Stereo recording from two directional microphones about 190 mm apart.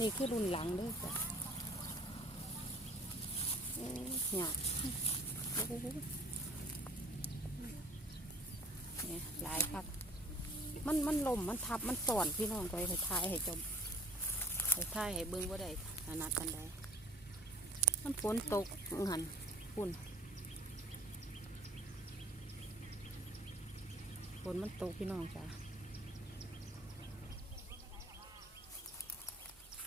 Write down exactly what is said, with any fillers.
นี่คือรุ่นหลังด้วยจ้ะหยาบเนี่ยหลายครับมันมันลมมันทับมันสอนพี่น้องไปให้ทายให้จมให้ทายให้เบิ้งว่าได้ขนาดกันได้มันฝนตกหันฝุ่นฝนมันตกพี่น้องจ้ะ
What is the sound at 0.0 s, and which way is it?
Speech, 30° left (ahead or behind).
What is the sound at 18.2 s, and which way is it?
Speech, 15° left (ahead or behind).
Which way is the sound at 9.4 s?
5° left (ahead or behind).